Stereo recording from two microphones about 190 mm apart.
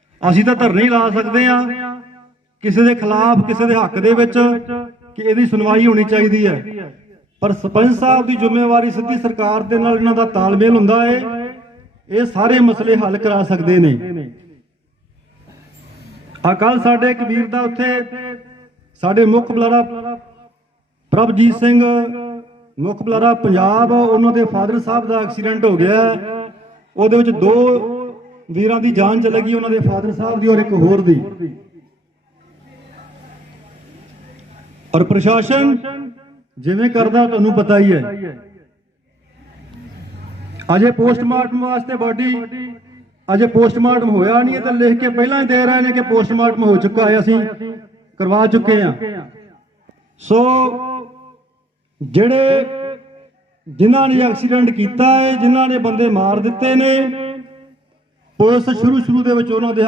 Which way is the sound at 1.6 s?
30° right (ahead or behind).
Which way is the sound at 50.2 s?
35° right (ahead or behind).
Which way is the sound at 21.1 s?
30° right (ahead or behind).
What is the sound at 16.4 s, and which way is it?
A man's voice, 20° right (ahead or behind).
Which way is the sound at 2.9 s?
40° right (ahead or behind).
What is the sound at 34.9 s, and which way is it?
A man's voice, 35° right (ahead or behind).